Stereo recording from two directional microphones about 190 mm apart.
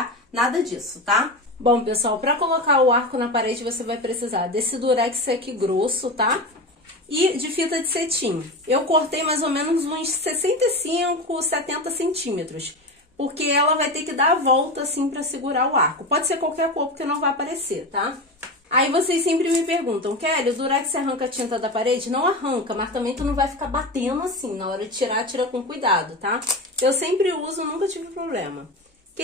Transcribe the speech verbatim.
nada disso, tá? Bom, pessoal, pra colocar o arco na parede, você vai precisar desse durex sec grosso, tá? E de fita de cetim. Eu cortei mais ou menos uns sessenta e cinco, setenta centímetros. Porque ela vai ter que dar a volta assim pra segurar o arco. Pode ser qualquer cor, porque não vai aparecer, tá? Aí vocês sempre me perguntam, Kelly, o durex arranca a tinta da parede? Não arranca, mas também tu não vai ficar batendo assim. Na hora de tirar, tira com cuidado, tá? Eu sempre uso, nunca tive problema.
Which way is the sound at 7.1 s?
30° right (ahead or behind).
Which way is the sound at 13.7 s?
35° right (ahead or behind).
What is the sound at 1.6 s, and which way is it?
A woman's voice, 30° right (ahead or behind).